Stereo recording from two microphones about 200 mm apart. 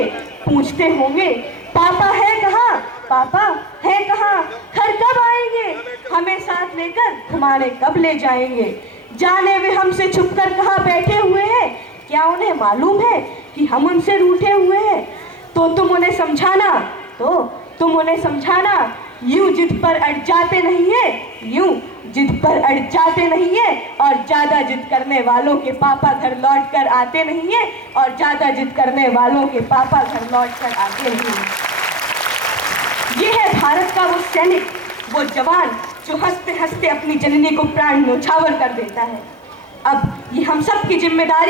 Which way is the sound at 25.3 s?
20° left (ahead or behind).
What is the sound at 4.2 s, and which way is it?
Speech, 15° left (ahead or behind).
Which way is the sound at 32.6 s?
10° left (ahead or behind).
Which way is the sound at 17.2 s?
25° left (ahead or behind).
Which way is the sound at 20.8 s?
5° left (ahead or behind).